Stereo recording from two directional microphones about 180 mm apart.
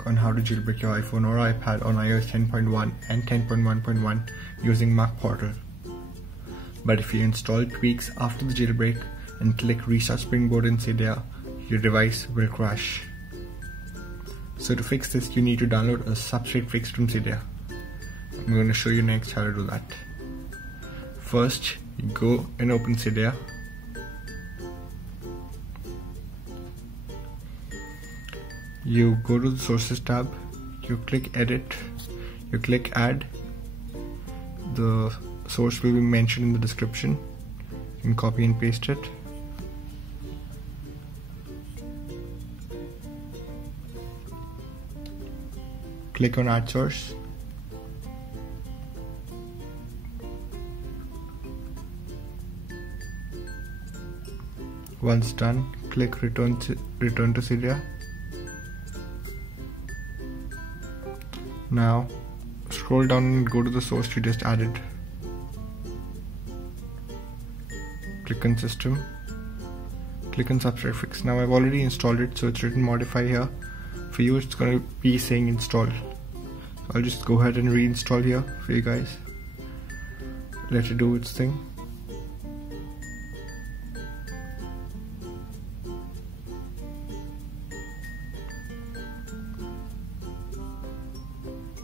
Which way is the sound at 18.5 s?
15° right (ahead or behind).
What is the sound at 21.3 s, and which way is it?
Speech, 10° right (ahead or behind).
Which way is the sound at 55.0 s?
15° right (ahead or behind).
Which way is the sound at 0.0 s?
15° right (ahead or behind).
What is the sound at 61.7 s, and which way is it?
Speech, 10° right (ahead or behind).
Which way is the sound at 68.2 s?
10° right (ahead or behind).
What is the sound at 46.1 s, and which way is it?
Speech, 35° right (ahead or behind).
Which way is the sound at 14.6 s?
15° right (ahead or behind).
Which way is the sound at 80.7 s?
15° right (ahead or behind).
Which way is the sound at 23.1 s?
10° right (ahead or behind).